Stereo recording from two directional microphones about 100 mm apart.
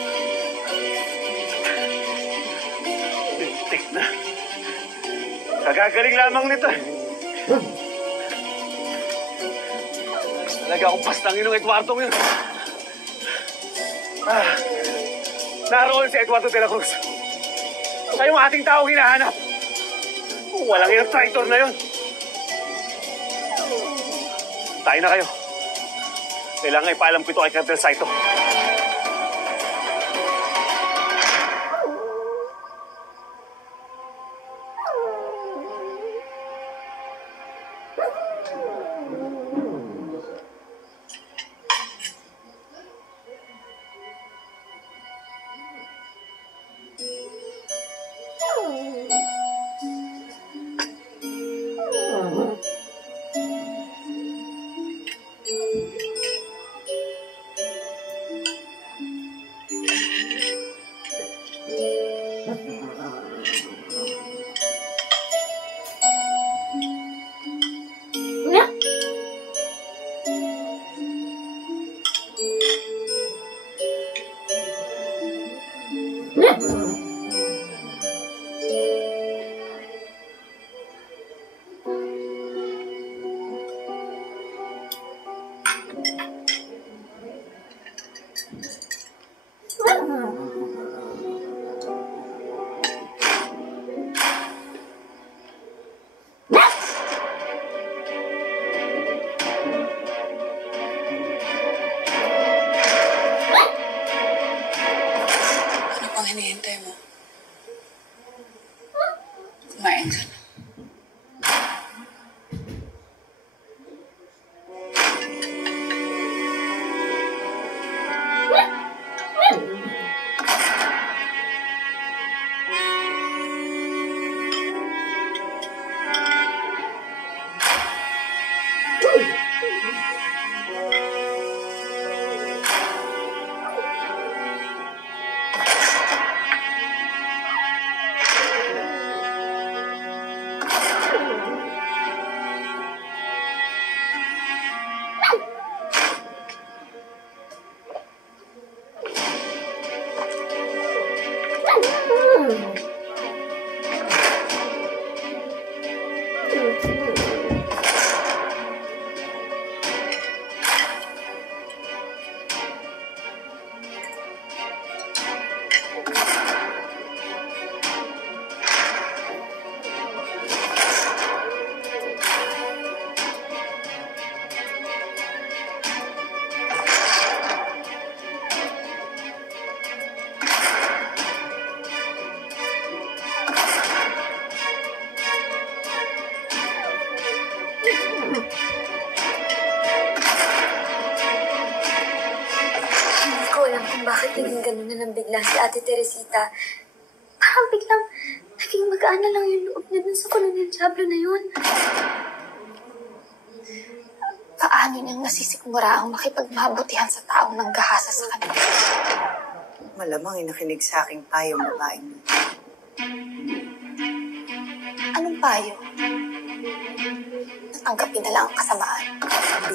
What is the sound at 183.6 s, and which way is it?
Music, 25° right (ahead or behind).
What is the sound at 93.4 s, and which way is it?
Music, 15° right (ahead or behind).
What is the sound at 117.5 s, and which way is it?
Music, 40° right (ahead or behind).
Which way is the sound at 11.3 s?
30° right (ahead or behind).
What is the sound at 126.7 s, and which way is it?
Music, 25° right (ahead or behind).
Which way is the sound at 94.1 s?
30° right (ahead or behind).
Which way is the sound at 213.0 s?
35° right (ahead or behind).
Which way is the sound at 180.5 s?
20° right (ahead or behind).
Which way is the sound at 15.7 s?
30° right (ahead or behind).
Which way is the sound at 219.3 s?
20° right (ahead or behind).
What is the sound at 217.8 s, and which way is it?
A woman's voice, 15° right (ahead or behind).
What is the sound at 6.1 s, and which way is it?
Speech, 35° right (ahead or behind).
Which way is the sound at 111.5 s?
30° right (ahead or behind).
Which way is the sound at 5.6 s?
25° right (ahead or behind).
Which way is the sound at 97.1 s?
35° right (ahead or behind).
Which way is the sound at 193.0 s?
20° right (ahead or behind).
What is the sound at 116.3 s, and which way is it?
Music, 35° right (ahead or behind).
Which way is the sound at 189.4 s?
40° right (ahead or behind).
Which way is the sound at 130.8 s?
35° right (ahead or behind).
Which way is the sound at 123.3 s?
40° right (ahead or behind).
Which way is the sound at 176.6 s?
15° right (ahead or behind).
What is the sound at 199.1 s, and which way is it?
A woman's voice, 20° right (ahead or behind).